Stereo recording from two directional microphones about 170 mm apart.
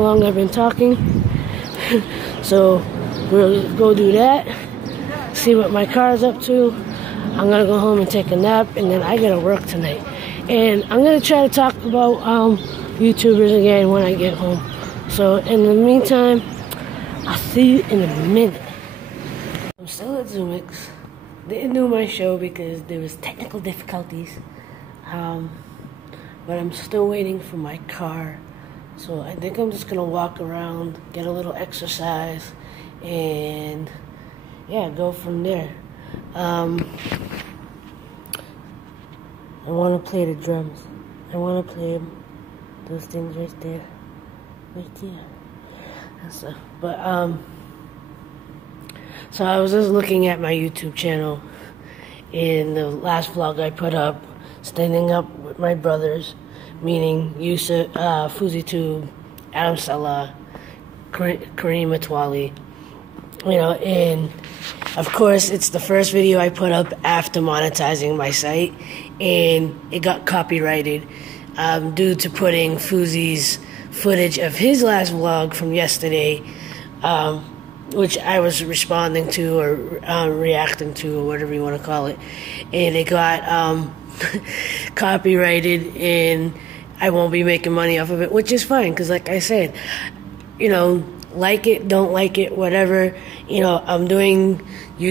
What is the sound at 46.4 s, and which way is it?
Speech, 5° left (ahead or behind).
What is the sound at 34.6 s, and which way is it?
A woman's voice, 20° right (ahead or behind).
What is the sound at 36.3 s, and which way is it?
Speech, centre (ahead or behind).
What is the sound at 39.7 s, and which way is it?
Speech, 40° left (ahead or behind).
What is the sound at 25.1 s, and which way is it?
Speech, 15° right (ahead or behind).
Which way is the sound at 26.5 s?
5° right (ahead or behind).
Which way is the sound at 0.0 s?
Centre (ahead or behind).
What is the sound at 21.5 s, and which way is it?
Speech, 15° right (ahead or behind).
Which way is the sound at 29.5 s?
10° right (ahead or behind).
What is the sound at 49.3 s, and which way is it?
Speech, 5° left (ahead or behind).